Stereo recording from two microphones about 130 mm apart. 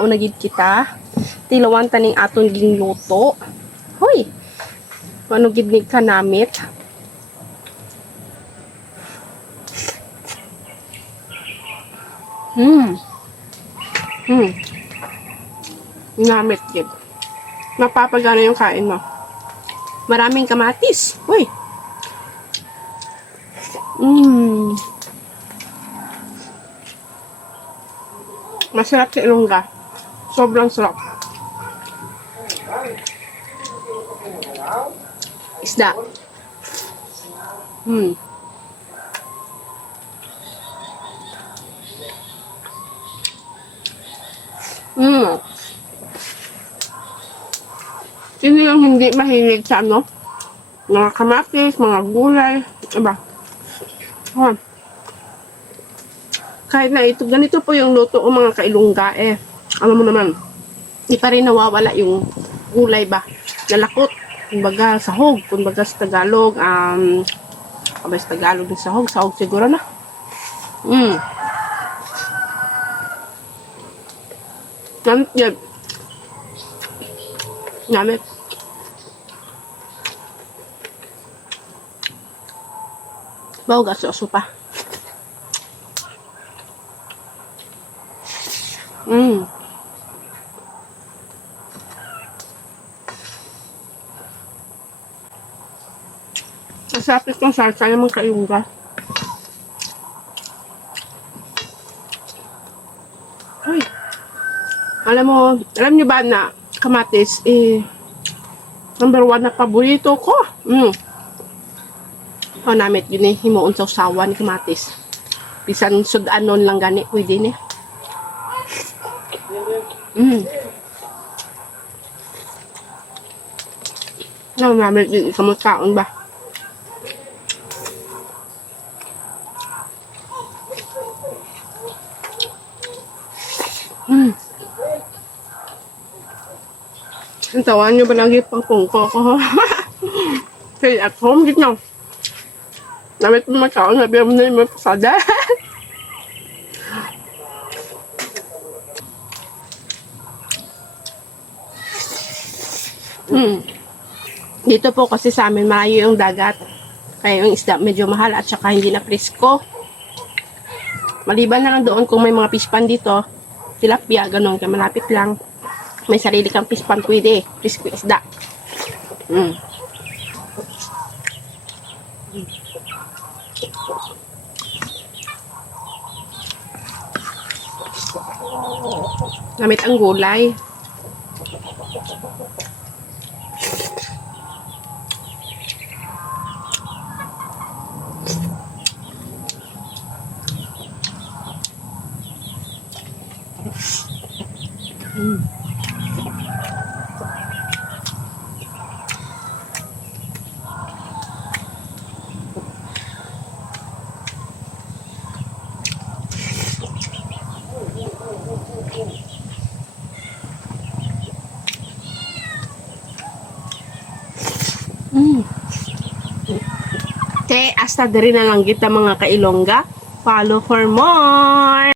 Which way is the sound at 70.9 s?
20° right (ahead or behind).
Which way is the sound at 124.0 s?
15° right (ahead or behind).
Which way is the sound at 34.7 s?
25° right (ahead or behind).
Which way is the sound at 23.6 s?
20° right (ahead or behind).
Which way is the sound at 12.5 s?
25° right (ahead or behind).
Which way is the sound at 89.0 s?
20° right (ahead or behind).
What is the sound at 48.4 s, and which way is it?
Speech, 20° right (ahead or behind).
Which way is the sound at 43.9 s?
20° right (ahead or behind).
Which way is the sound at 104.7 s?
20° right (ahead or behind).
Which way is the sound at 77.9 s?
20° right (ahead or behind).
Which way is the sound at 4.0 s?
20° right (ahead or behind).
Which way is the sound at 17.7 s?
20° right (ahead or behind).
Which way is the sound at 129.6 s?
15° right (ahead or behind).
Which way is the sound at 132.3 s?
20° right (ahead or behind).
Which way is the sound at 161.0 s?
20° right (ahead or behind).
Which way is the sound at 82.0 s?
20° right (ahead or behind).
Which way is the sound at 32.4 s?
20° right (ahead or behind).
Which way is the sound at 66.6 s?
20° right (ahead or behind).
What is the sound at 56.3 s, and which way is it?
A woman's voice, 20° right (ahead or behind).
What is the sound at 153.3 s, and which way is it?
Owl, 20° right (ahead or behind).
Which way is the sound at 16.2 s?
25° right (ahead or behind).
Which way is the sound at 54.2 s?
20° right (ahead or behind).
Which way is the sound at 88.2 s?
15° right (ahead or behind).